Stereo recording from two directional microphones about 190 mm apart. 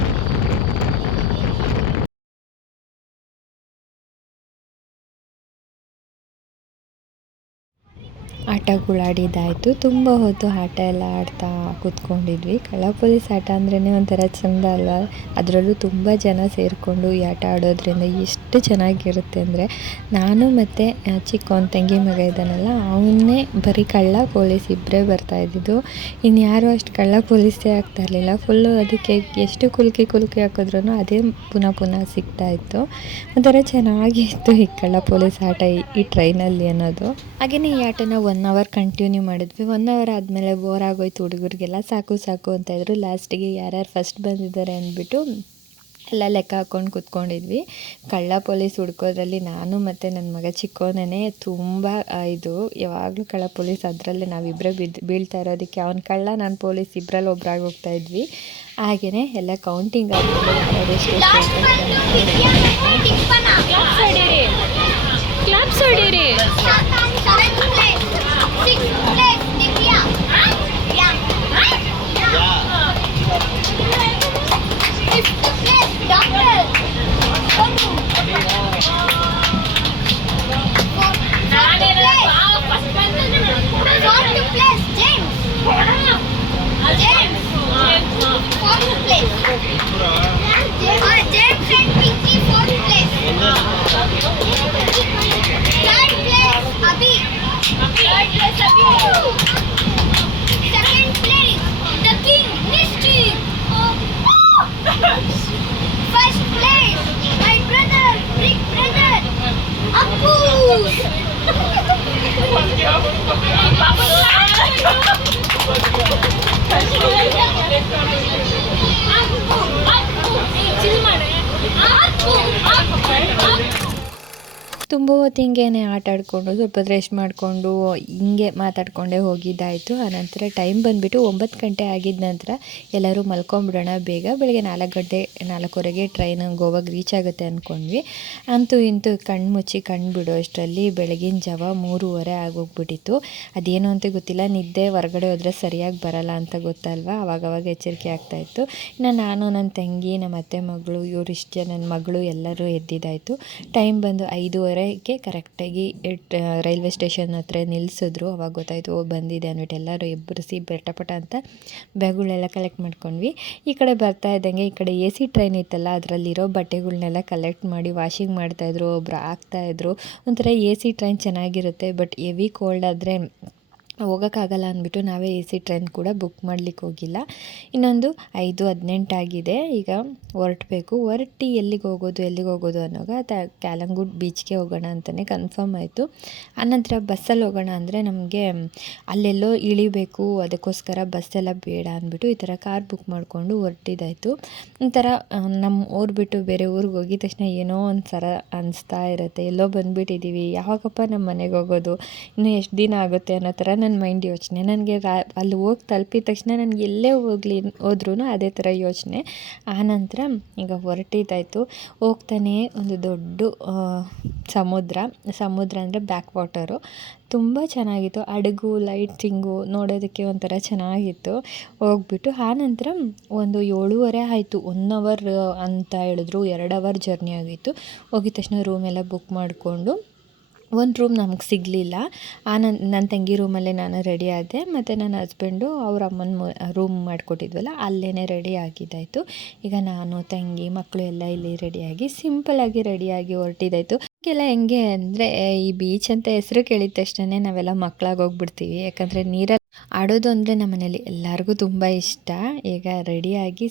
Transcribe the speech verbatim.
ಆಟಗಳಾಡಿದ್ದಾಯಿತು. ತುಂಬ ಹೊತ್ತು ಆಟ ಎಲ್ಲ ಆಡ್ತಾ ಕೂತ್ಕೊಂಡಿದ್ವಿ. ಕಳ್ಳ ಪೊಲೀಸ್ ಆಟ ಅಂದ್ರೇ ಒಂಥರ ಚೆಂದ ಅಲ್ವಾ? ಅದರಲ್ಲೂ ತುಂಬ ಜನ ಸೇರಿಕೊಂಡು ಈ ಆಟ ಆಡೋದ್ರಿಂದ ಎಷ್ಟು ಚೆನ್ನಾಗಿರುತ್ತೆ ಅಂದರೆ, ನಾನು ಮತ್ತು ಚಿಕ್ಕವನ ತಂಗಿ ಮಗ ಇದ್ದಾನಲ್ಲ, ಅವನ್ನೇ ಬರೀ ಕಳ್ಳ ಪೊಲೀಸ್ ಇಬ್ಬರೇ ಬರ್ತಾಯಿದ್ದಿದ್ದು. ಇನ್ಯಾರು ಅಷ್ಟು ಕಳ್ಳ ಪೊಲೀಸೇ ಆಗ್ತಾ ಇರಲಿಲ್ಲ. ಫುಲ್ಲು ಅದಕ್ಕೆ ಎಷ್ಟು ಕುಲ್ಕಿ ಕುಲ್ಕಿ ಹಾಕಿದ್ರೂ ಅದೇ ಪುನಃ ಪುನಃ ಸಿಗ್ತಾಯಿತ್ತು. ಒಂಥರ ಚೆನ್ನಾಗಿತ್ತು ಈ ಕಳ್ಳ ಪೊಲೀಸ್ ಆಟ ಈ ಟ್ರೈನಲ್ಲಿ ಅನ್ನೋದು. ಹಾಗೆಯೇ ಈ ಆಟನ ಒನ್ ಅವರ್ ಕಂಟಿನ್ಯೂ ಮಾಡಿದ್ವಿ. ಒನ್ ಅವರ್ ಆದಮೇಲೆ ಬೋರ್ ಆಗೋಯ್ತು ಹುಡುಗರಿಗೆಲ್ಲ. ಸಾಕು ಸಾಕು ಅಂತ ಇದ್ರು. ಲಾಸ್ಟಿಗೆ ಯಾರ್ಯಾರು ಫಸ್ಟ್ ಬಂದಿದ್ದಾರೆ ಅಂದ್ಬಿಟ್ಟು ಎಲ್ಲ ಲೆಕ್ಕ ಹಾಕ್ಕೊಂಡು ಕೂತ್ಕೊಂಡಿದ್ವಿ. ಕಳ್ಳ ಪೊಲೀಸ್ ಹುಡ್ಕೋದ್ರಲ್ಲಿ ನಾನು ಮತ್ತು ನನ್ನ ಮಗ ಚಿಕ್ಕವನೇ ತುಂಬ ಇದು ಯಾವಾಗಲೂ ಕಳ್ಳ ಪೊಲೀಸ್ ಅದರಲ್ಲೇ ನಾವಿಬ್ಬರೇ ಬಿದ್ದು ಬೀಳ್ತಾ ಇರೋದಕ್ಕೆ ಅವ್ನು ಕಳ್ಳ ನಾನು ಪೊಲೀಸ್ ಇಬ್ಬರಲ್ಲಿ ಒಬ್ಬರಾಗಿ ಹೋಗ್ತಾಯಿದ್ವಿ. ಹಾಗೆಯೇ ಎಲ್ಲ ಕೌಂಟಿಂಗ್ ಆದಮೇಲೆ ತುಂಬ ಹೊತ್ತು ಹಿಂಗೇನೆ ಆಟ ಆಡಿಕೊಂಡು ಸ್ವಲ್ಪ ರೆಸ್ಟ್ ಮಾಡಿಕೊಂಡು ಹಿಂಗೆ ಮಾತಾಡ್ಕೊಂಡೇ ಹೋಗಿದ್ದಾಯಿತು. ಆನಂತರ ಟೈಮ್ ಬಂದುಬಿಟ್ಟು ಒಂಬತ್ತು ಗಂಟೆ ಆಗಿದ್ದ ನಂತರ ಎಲ್ಲರೂ ಮಲ್ಕೊಂಬಿಡೋಣ ಬೇಗ, ಬೆಳಗ್ಗೆ ನಾಲ್ಕು ಗಂಟೆ ನಾಲ್ಕುವರೆಗೆ ಟ್ರೈನ್ ಗೋವಾಗೆ ರೀಚ್ ಆಗುತ್ತೆ ಅಂದ್ಕೊಂಡ್ವಿ. ಅಂತೂ ಇಂತೂ ಕಣ್ಣು ಮುಚ್ಚಿ ಕಣ್ಣು ಬಿಡೋ ಅಷ್ಟರಲ್ಲಿ ಬೆಳಗಿನ ಜಾವ ಮೂರುವರೆ ಆಗೋಗ್ಬಿಟ್ಟಿತ್ತು. ಅದೇನು ಅಂತ ಗೊತ್ತಿಲ್ಲ, ನಿದ್ದೆ ಹೊರಗಡೆ ಹೋದರೆ ಸರಿಯಾಗಿ ಬರಲ್ಲ ಅಂತ ಗೊತ್ತಲ್ವ, ಅವಾಗವಾಗ ಎಚ್ಚರಿಕೆ ಆಗ್ತಾಯಿತ್ತು. ಇನ್ನು ನಾನು ನನ್ನ ತಂಗಿ ನಮ್ಮ ಅತ್ತೆ ಮಗಳು ಇವರಿಷ್ಟು ಜನ ನನ್ನ ಮಗಳು ಎಲ್ಲರೂ ಎದ್ದಿದ್ದಾಯಿತು. ಟೈಮ್ ಬಂದು ಐದೂವರೆ ಕರೆಕ್ಟಾಗಿ ರೈಲ್ವೆ ಸ್ಟೇಷನ್ ಹತ್ರ ನಿಲ್ಲಿಸಿದ್ರು. ಅವಾಗ ಗೊತ್ತಾಯಿತು ಓ ಬಂದಿದೆ ಅಂದ್ಬಿಟ್ಟು ಎಲ್ಲರೂ ಎಬ್ಬರಿಸಿ ಬೆಟ್ಟಪಟ ಅಂತ ಬ್ಯಾಗುಗಳೆಲ್ಲ ಕಲೆಕ್ಟ್ ಮಾಡ್ಕೊಂಡ್ವಿ. ಈ ಕಡೆ ಬರ್ತಾ ಇದ್ದಂಗೆ ಈ ಕಡೆ ಎ ಸಿ ಟ್ರೈನ್ ಇತ್ತಲ್ಲ, ಅದರಲ್ಲಿರೋ ಬಟ್ಟೆಗಳನ್ನೆಲ್ಲ ಕಲೆಕ್ಟ್ ಮಾಡಿ ವಾಷಿಂಗ್ ಮಾಡ್ತಾಯಿದ್ರು, ಒಬ್ಬರು ಹಾಕ್ತಾಯಿದ್ರು. ಒಂಥರ ಎ ಸಿ ಟ್ರೈನ್ ಚೆನ್ನಾಗಿರುತ್ತೆ, ಬಟ್ ಹೆವಿ ಕೋಲ್ಡ್ ಆದರೆ ಹೋಗೋಕ್ಕಾಗಲ್ಲ ಅಂದ್ಬಿಟ್ಟು ನಾವೇ ಎ ಸಿ ಟ್ರೈನ್ ಕೂಡ ಬುಕ್ ಮಾಡಲಿಕ್ಕೆ ಹೋಗಿಲ್ಲ. ಇನ್ನೊಂದು ಐದು ಹದಿನೆಂಟಾಗಿದೆ, ಈಗ ಹೊರಟಬೇಕು. ಹೊರಟಿ ಎಲ್ಲಿಗೆ ಹೋಗೋದು ಎಲ್ಲಿಗೆ ಹೋಗೋದು ಅನ್ನೋವಾಗ ತ ಕ್ಯಾಲಂಗೂಡ್ ಬೀಚ್ಗೆ ಹೋಗೋಣ ಅಂತಲೇ ಕನ್ಫರ್ಮ್ ಆಯಿತು. ಆನಂತರ ಬಸ್ಸಲ್ಲಿ ಹೋಗೋಣ ಅಂದರೆ ನಮಗೆ ಅಲ್ಲೆಲ್ಲೋ ಇಳಿಬೇಕು, ಅದಕ್ಕೋಸ್ಕರ ಬಸ್ಸೆಲ್ಲ ಬೇಡ ಅಂದ್ಬಿಟ್ಟು ಈ ಥರ ಕಾರ್ ಬುಕ್ ಮಾಡಿಕೊಂಡು ಹೊರಟಿದ್ದಾಯಿತು. ಒಂಥರ ನಮ್ಮ ಊರು ಬಿಟ್ಟು ಬೇರೆ ಊರಿಗೆ ಹೋಗಿದ ತಕ್ಷಣ ಏನೋ ಒಂಥರ ಅನಿಸ್ತಾ ಇರುತ್ತೆ, ಎಲ್ಲೋ ಬಂದುಬಿಟ್ಟಿದ್ದೀವಿ, ಯಾವಾಗಪ್ಪ ನಮ್ಮ ಮನೆಗೆ ಹೋಗೋದು, ಇನ್ನೂ ಎಷ್ಟು ದಿನ ಆಗುತ್ತೆ ಅನ್ನೋ ಥರ ನನ್ನ ಮೈಂಡ್ ಯೋಚನೆ. ನನಗೆ ರಾ ಅಲ್ಲಿ ಹೋಗಿ ತಲುಪಿದ ತಕ್ಷಣ ನನಗೆ ಎಲ್ಲೇ ಹೋಗಲಿ ಹೋದ್ರೂ ಅದೇ ಥರ ಯೋಚನೆ. ಆನಂತರ ಈಗ ಹೊರಟಿದ್ದಾಯಿತು. ಹೋಗ್ತಾನೆ ಒಂದು ದೊಡ್ಡ ಸಮುದ್ರ ಸಮುದ್ರ ಅಂದರೆ ಬ್ಯಾಕ್ ವಾಟರು, ತುಂಬ ಚೆನ್ನಾಗಿತ್ತು. ಹಡಗು ಲೈಟಿಂಗು ನೋಡೋದಕ್ಕೆ ಒಂಥರ ಚೆನ್ನಾಗಿತ್ತು. ಹೋಗ್ಬಿಟ್ಟು ಆನಂತರ ಒಂದು ಏಳುವರೆ ಆಯಿತು. ಒನ್ ಅವರ್ ಅಂತ ಹೇಳಿದ್ರು, ಎರಡು ಅವರ್ ಜರ್ನಿ ಆಗಿತ್ತು. ಹೋಗಿದ ತಕ್ಷಣ ರೂಮೆಲ್ಲ ಬುಕ್ ಮಾಡಿಕೊಂಡು ಒಂದು ರೂಮ್ ನಮಗೆ ಸಿಗಲಿಲ್ಲ. ಆನಂದ ನನ್ನ ತಂಗಿ ರೂಮಲ್ಲೇ ನಾನು ರೆಡಿ ಆದೆ, ಮತ್ತು ನನ್ನ ಹಸ್ಬೆಂಡು ಅವ್ರ ಅಮ್ಮನ ರೂಮ್ ಮಾಡಿಕೊಟ್ಟಿದ್ವಲ್ಲ ಅಲ್ಲೇ ರೆಡಿ ಆಗಿದ್ದಾಯಿತು. ಈಗ ನಾನು ತಂಗಿ ಮಕ್ಕಳು ಎಲ್ಲ ಇಲ್ಲಿ ರೆಡಿಯಾಗಿ ಸಿಂಪಲ್ಲಾಗಿ ರೆಡಿಯಾಗಿ ಹೊರಟಿದ್ದಾಯಿತು. ಎಲ್ಲ ಹೆಂಗೆ ಅಂದರೆ ಈ ಬೀಚ್ ಅಂತ ಹೆಸರು ಕೇಳಿದ ತಕ್ಷಣ ನಾವೆಲ್ಲ ಮಕ್ಕಳಾಗಿ ಹೋಗ್ಬಿಡ್ತೀವಿ, ಯಾಕಂದರೆ ನೀರಲ್ಲಿ ಆಡೋದು ಅಂದರೆ ನಮ್ಮ ಮನೇಲಿ ಎಲ್ಲರಿಗೂ ತುಂಬ ಇಷ್ಟ. ಈಗ ರೆಡಿಯಾಗಿ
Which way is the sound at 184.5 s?
40° right (ahead or behind).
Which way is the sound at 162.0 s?
35° right (ahead or behind).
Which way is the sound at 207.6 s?
40° right (ahead or behind).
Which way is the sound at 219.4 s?
10° right (ahead or behind).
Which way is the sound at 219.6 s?
25° right (ahead or behind).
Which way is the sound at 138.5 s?
35° right (ahead or behind).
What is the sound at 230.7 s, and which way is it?
A woman's voice, 30° right (ahead or behind).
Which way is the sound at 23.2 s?
45° right (ahead or behind).